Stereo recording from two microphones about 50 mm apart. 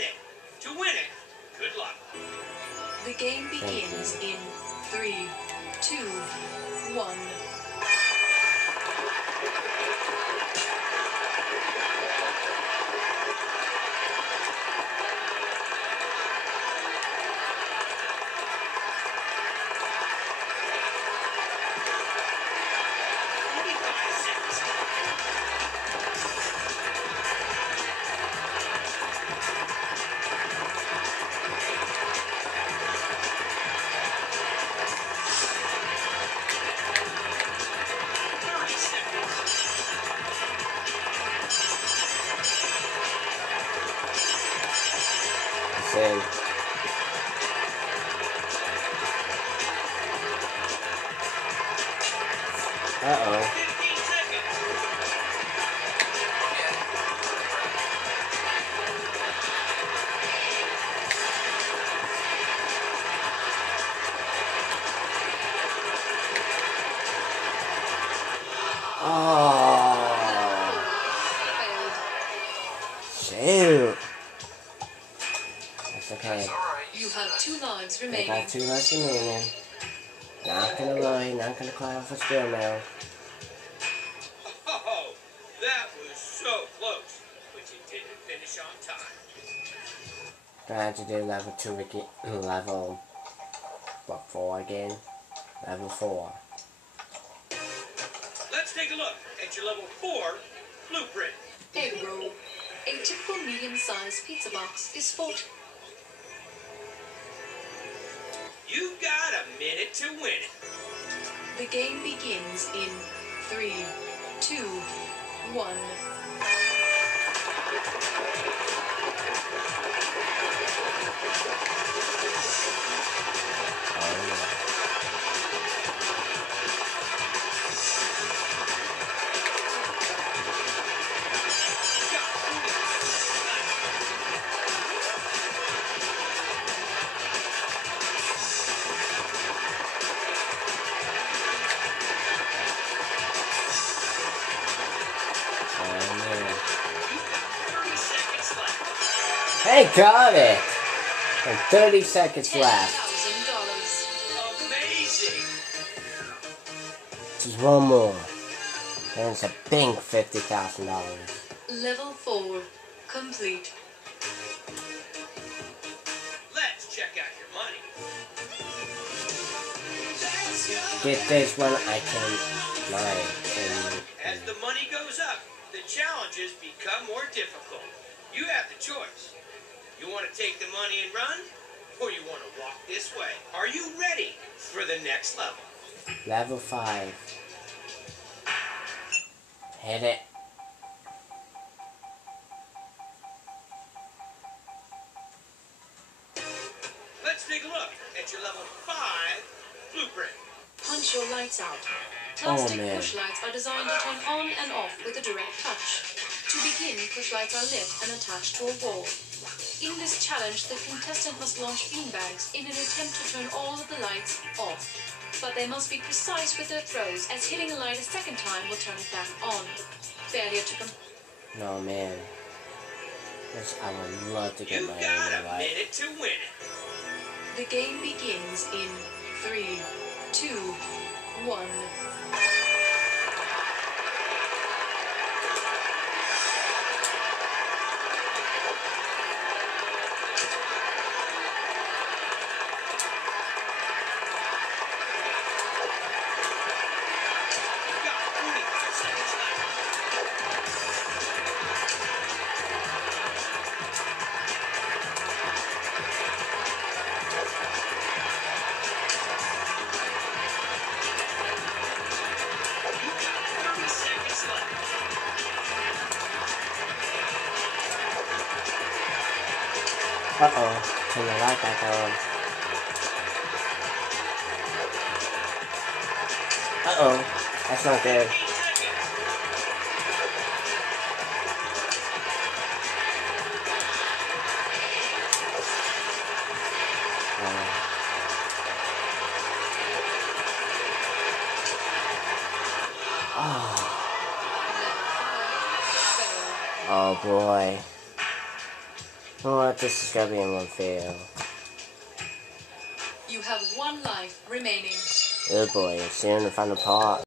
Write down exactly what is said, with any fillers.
To win it, good luck. The game begins in three, two, one. Same. Uh-oh. Oh. Shoot. Okay. You have two lives remaining. I got two lives remaining. Not gonna lie, not gonna call off a still now. Oh, that was so close, but you didn't finish on time. Gonna have to do level two again. Level what four again? Level four. Let's take a look at your level four blueprint. Egg roll. A typical medium-sized pizza box is forty. You got a minute to win it. The game begins in three, two, one. Hey, got it! And thirty seconds left. Amazing! Just one more. And it's a big fifty thousand dollars. Level four. Complete. Let's check out your money. With this one, I can mine. As the money goes up, the challenges become more difficult. You have the choice. You want to take the money and run, or you want to walk this way? Are you ready for the next level? Level five. Hit it. Let's take a look at your level five blueprint. Punch your lights out. Plastic oh, push lights are designed to turn on and off with a direct touch. To begin, push lights are lit and attached to a wall. In this challenge, the contestant must launch beanbags in an attempt to turn all of the lights off. But they must be precise with their throws, as hitting a light a second time will turn it back on. Failure to complete. No, man. This, I would love to get you my got a light. minute to win it. The game begins in three, two, one. Uh-oh, turn the light back on. Uh-oh, that's not good. Uh, oh. Oh boy. You know what, this is gonna be a one fail. You have one life remaining. Oh boy, it's in the final part.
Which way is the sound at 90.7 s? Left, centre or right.
Right.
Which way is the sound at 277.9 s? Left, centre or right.
Centre.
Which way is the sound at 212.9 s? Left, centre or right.
Centre.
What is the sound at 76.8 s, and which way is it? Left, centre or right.
Television, right.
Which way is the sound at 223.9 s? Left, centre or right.
Centre.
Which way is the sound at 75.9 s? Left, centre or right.
Centre.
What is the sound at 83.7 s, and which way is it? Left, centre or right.
Music, centre.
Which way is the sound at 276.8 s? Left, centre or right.
Right.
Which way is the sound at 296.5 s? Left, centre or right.
Centre.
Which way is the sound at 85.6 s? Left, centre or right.
Centre.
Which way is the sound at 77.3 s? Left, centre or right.
Centre.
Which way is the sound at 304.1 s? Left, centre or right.
Centre.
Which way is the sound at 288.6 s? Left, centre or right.
Centre.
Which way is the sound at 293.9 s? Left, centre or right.
Centre.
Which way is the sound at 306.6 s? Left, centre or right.
Right.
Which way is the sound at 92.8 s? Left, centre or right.
Right.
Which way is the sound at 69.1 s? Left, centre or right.
Right.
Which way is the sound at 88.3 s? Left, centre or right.
Centre.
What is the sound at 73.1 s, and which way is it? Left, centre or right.
Speech, right.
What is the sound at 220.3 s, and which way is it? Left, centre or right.
Speech, centre.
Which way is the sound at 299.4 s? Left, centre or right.
Right.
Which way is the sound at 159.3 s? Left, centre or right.
Right.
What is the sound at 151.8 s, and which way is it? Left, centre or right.
Speech, centre.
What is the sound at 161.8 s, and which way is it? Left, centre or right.
Speech, centre.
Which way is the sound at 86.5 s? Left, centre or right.
Centre.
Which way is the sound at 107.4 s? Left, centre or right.
Centre.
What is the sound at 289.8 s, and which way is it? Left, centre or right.
Music, centre.